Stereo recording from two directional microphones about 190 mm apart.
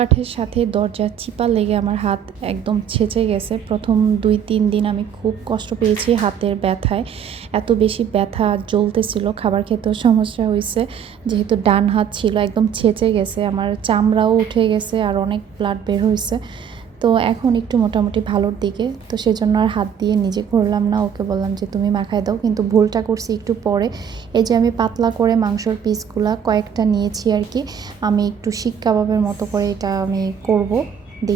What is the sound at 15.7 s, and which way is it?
A woman's voice, 25° right (ahead or behind).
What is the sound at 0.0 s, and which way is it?
A woman's voice, 30° right (ahead or behind).